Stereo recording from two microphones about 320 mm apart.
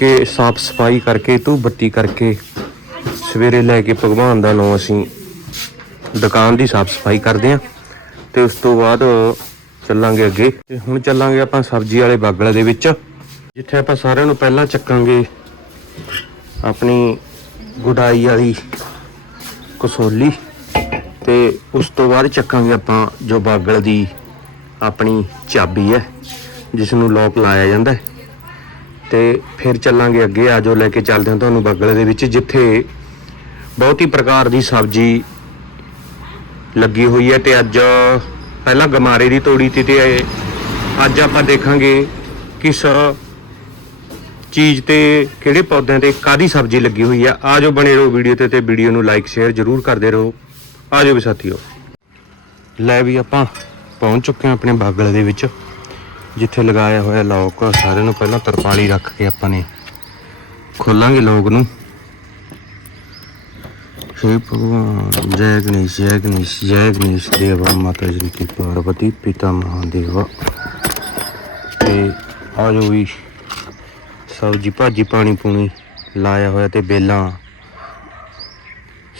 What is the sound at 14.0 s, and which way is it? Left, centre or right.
A man's voice, left.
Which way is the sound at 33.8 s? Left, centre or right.
Left.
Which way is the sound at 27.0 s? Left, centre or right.
Left.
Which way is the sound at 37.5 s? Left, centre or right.
Left.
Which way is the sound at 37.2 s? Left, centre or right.
Left.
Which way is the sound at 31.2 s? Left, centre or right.
Left.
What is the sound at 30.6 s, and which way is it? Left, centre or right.
Speech, left.